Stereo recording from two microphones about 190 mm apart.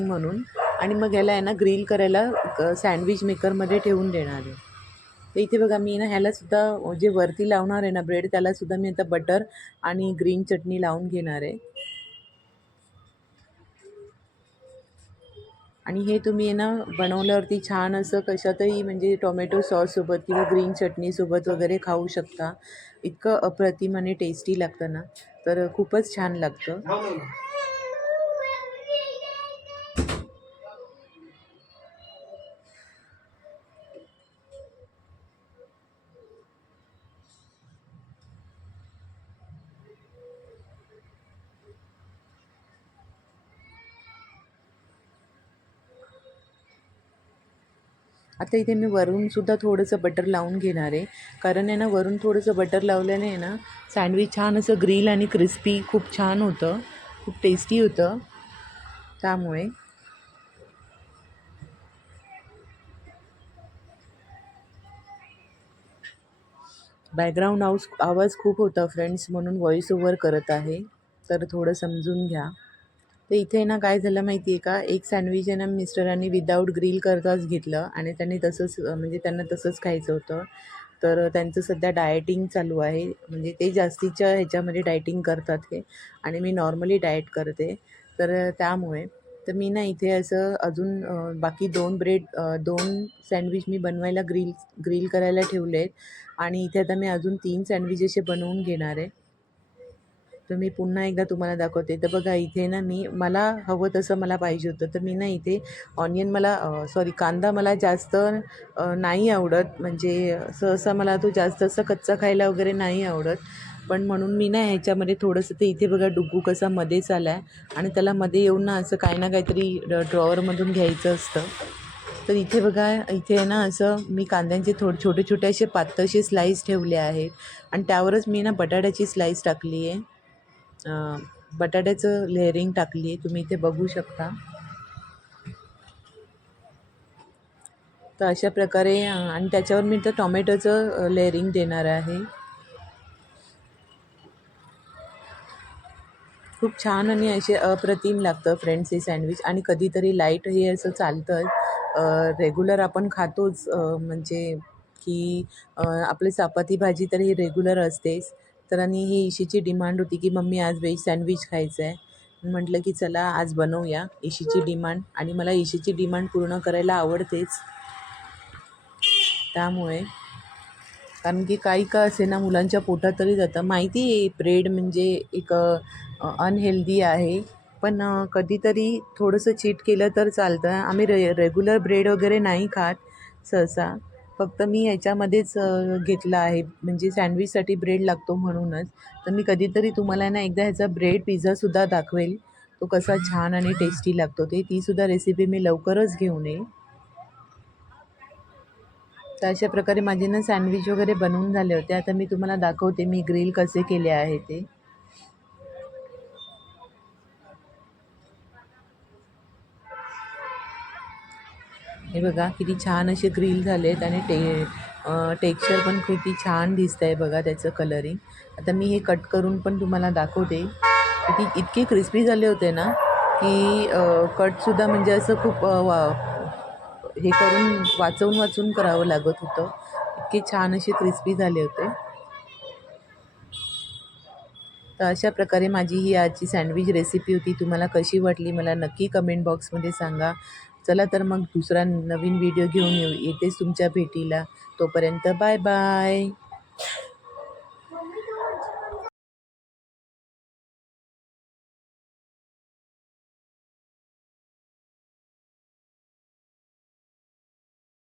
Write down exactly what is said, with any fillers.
म्हणून. आणि मग ह्याला आहे ना ग्रिल करायला सँडविच मेकरमध्ये ठेवून देणार आहे. तर इथे बघा मी ना ह्यालासुद्धा जे वरती लावणार आहे ना ब्रेड त्यालासुद्धा मी आता बटर आणि ग्रीन चटणी लावून घेणार आहे. आणि हे तुम्ही आहे ना बनवल्यावरती छान असं कशातही म्हणजे टोमॅटो सॉससोबत किंवा ग्रीन चटणीसोबत वगैरे खाऊ शकता. इतकं अप्रतिम आणि टेस्टी लागतं ना, तर खूपच छान लागतं. आता इथे मी वरूनसुद्धा थोडंसं बटर लावून घेणार आहे, कारण आहे ना वरून थोडंसं बटर लावल्याने आहे ना सँडविच छान असं ग्रिल आणि क्रिस्पी खूप छान होतं, खूप टेस्टी होतं. त्यामुळे बॅकग्राऊंड आवाज आवाज खूप होता फ्रेंड्स, म्हणून व्हॉइस ओव्हर करत आहे, तर थोडं समजून घ्या. तर इथे ना काय झालं माहिती आहे का, एक सँडविच आहे ना मिस्टरांनी विदाऊट ग्रिल करताच घेतलं आणि त्यांनी तसंच म्हणजे त्यांना तसंच खायचं होतं. तर त्यांचं सध्या डायटिंग चालू आहे, म्हणजे ते जास्तीच्या ह्याच्यामध्ये डायटिंग करतात हे, आणि मी नॉर्मली डाएट करते. तर त्यामुळे तर मी ना इथे असं अजून बाकी दोन ब्रेड दोन सँडविच मी बनवायला ग्रिल ग्रिल करायला ठेवले आहेत. आणि इथे आता मी अजून तीन सँडविच असे बनवून घेणार आहे. तर मी पुन्हा एकदा तुम्हाला दाखवते. तर बघा इथे ना मी मला हवं तसं मला पाहिजे होतं, तर मी ना इथे ऑनियन मला सॉरी कांदा मला जास्त नाही आवडत, म्हणजे सहसा मला तो जास्त असं कच्चा खायला वगैरे नाही आवडत. पण म्हणून मी ना ह्याच्यामध्ये थोडंसं, ते इथे बघा डुग्गू कसा मध्येच आला आहे आणि त्याला मध्ये येऊन ना असं काही ना काहीतरी ड्रॉवरमधून घ्यायचं असतं. तर इथे बघा इथे ना असं मी कांद्यांचे थोडे छोटे छोटे असे पातळसे स्लाईस ठेवले आहेत आणि त्यावरच मी ना बटाट्याची स्लाईस टाकली आहे, बटाट्याचं लेअरिंग टाकली आहे, तुम्ही इथे बघू शकता. तर अशा प्रकारे आणि त्याच्यावर मी तर टोमॅटोचं लेअरिंग देणार आहे. खूप छान आणि असे अप्रतिम लागतं फ्रेंड्स हे सँडविच. आणि कधीतरी लाईट हे असं चालतं, रेग्युलर आपण खातोच, म्हणजे की आपली चपाती भाजी तर ही रेग्युलर असतेच. तर आणि ही इशीची डिमांड होती की मम्मी आज व्हेज सँडविच खायचं आहे. म्हटलं की चला आज बनवूया, इशीची डिमांड, आणि मला इशीची डिमांड पूर्ण करायला आवडतेच. त्यामुळे कारण की काही का असे ना मुलांच्या पोटात तरी जातं. माहिती आहे ब्रेड म्हणजे एक अनहेल्दी आहे, पण कधीतरी थोडंसं चीट केलं तर चालतं. आम्ही रे रेग्युलर ब्रेड वगैरे नाही खात सहसा, फक्त मी ह्याच्यामध्येच घेतला आहे, म्हणजे सँडविचसाठी ब्रेड लागतो म्हणूनच. तर मी कधीतरी तुम्हाला ना एकदा ह्याचा ब्रेड पिझ्झासुद्धा दाखवेल, तो कसा छान आणि टेस्टी लागतो ते, तीसुद्धा रेसिपी मी लवकरच घेऊन येईल. तर अशा प्रकारे माझे ना सँडविच वगैरे बनवून झाले होते. आता मी तुम्हाला दाखवते मी ग्रिल कसे केले आहे ते. हे बघा किती छान असे ग्रिल झालेत आणि टे टेक्स्चर पण किती छान दिसतं आहे बघा त्याचं कलरिंग. आता मी हे कट करून पण तुम्हाला दाखवते. किती इतके क्रिस्पी झाले होते ना की कटसुद्धा म्हणजे असं खूप वा हे करून वाचवून वाचून करावं लागत होतं, इतके छान असे क्रिस्पी झाले होते. तर अशा प्रकारे माझी ही आजची सँडविच रेसिपी होती. तुम्हाला कशी वाटली मला नक्की कमेंट बॉक्समध्ये सांगा. चला तर मग दुसरा नवीन व्हिडिओ घेऊन येऊ येतेच तुमच्या भेटीला. तोपर्यंत बाय बाय.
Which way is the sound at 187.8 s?
Centre (ahead or behind).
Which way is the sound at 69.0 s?
15° left (ahead or behind).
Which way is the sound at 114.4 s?
15° left (ahead or behind).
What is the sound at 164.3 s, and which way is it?
Speech, centre (ahead or behind).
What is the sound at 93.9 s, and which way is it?
Speech, 5° left (ahead or behind).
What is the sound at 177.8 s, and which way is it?
Speech, 10° left (ahead or behind).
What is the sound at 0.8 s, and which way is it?
Speech, centre (ahead or behind).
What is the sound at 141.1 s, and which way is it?
Speech, 10° left (ahead or behind).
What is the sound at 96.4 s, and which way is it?
Speech, 5° left (ahead or behind).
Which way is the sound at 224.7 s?
Centre (ahead or behind).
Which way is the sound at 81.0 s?
Centre (ahead or behind).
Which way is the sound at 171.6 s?
5° right (ahead or behind).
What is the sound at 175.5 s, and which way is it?
Speech, 10° right (ahead or behind).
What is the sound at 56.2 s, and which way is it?
Speech, 20° right (ahead or behind).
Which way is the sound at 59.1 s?
Centre (ahead or behind).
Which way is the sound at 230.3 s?
Centre (ahead or behind).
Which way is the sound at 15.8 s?
5° left (ahead or behind).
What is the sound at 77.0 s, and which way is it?
A man's voice, centre (ahead or behind).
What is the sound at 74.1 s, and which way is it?
A woman's voice, 20° left (ahead or behind).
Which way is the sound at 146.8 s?
Centre (ahead or behind).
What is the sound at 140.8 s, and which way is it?
Speech, centre (ahead or behind).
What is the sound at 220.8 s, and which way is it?
Toot, 5° left (ahead or behind).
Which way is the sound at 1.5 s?
5° left (ahead or behind).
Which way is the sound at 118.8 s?
20° left (ahead or behind).